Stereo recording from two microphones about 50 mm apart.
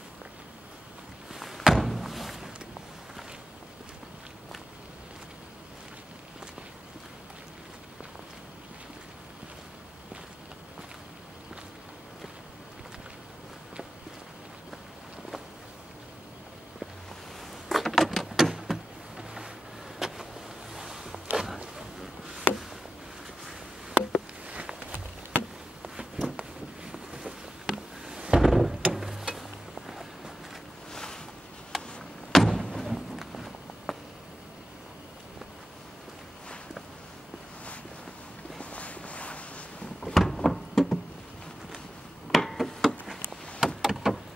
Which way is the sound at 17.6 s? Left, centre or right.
Centre.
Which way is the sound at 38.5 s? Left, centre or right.
Left.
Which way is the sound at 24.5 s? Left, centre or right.
Right.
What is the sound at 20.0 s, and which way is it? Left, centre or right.
Vehicle, centre.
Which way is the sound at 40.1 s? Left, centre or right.
Centre.